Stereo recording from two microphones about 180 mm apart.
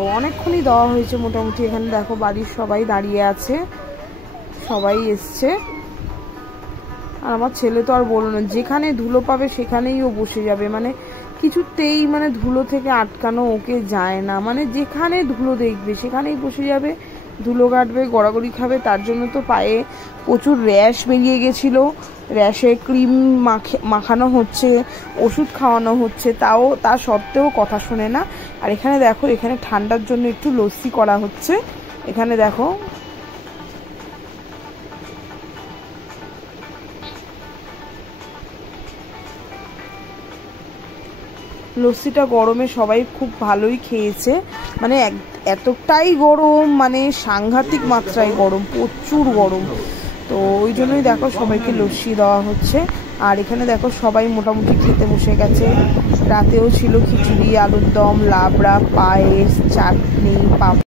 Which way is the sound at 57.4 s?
15° left (ahead or behind).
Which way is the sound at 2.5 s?
10° left (ahead or behind).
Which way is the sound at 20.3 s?
20° left (ahead or behind).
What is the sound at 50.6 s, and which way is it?
Speech, 15° left (ahead or behind).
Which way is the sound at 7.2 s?
15° left (ahead or behind).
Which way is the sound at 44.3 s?
20° left (ahead or behind).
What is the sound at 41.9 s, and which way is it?
Speech, 10° left (ahead or behind).